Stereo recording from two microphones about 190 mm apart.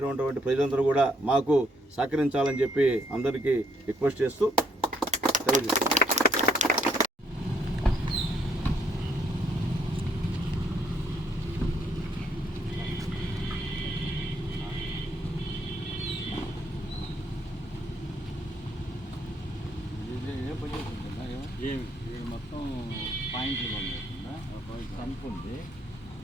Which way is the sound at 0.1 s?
5° right (ahead or behind).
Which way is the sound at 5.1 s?
40° right (ahead or behind).